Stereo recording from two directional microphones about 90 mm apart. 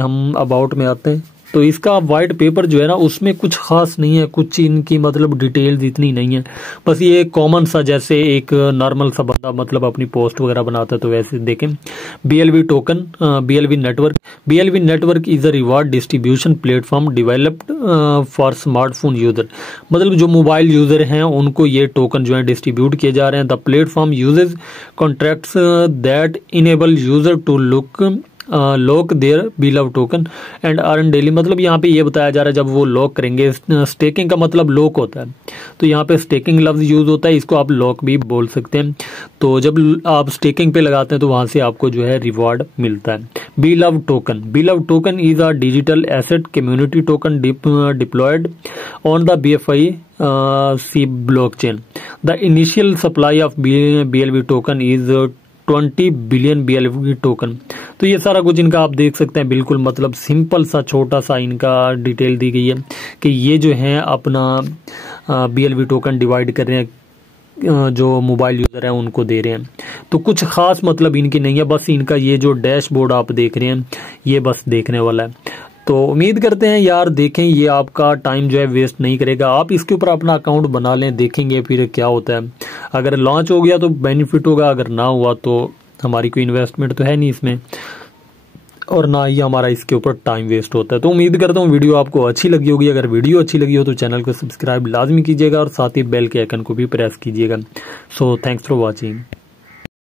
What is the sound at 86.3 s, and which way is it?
Speech, 20° left (ahead or behind).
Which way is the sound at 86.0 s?
35° left (ahead or behind).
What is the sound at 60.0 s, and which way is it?
Speech, 30° left (ahead or behind).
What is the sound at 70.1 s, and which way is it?
Speech, 15° left (ahead or behind).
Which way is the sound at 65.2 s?
30° left (ahead or behind).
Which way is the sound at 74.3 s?
20° left (ahead or behind).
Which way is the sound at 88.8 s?
50° left (ahead or behind).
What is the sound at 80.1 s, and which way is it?
Speech, 45° left (ahead or behind).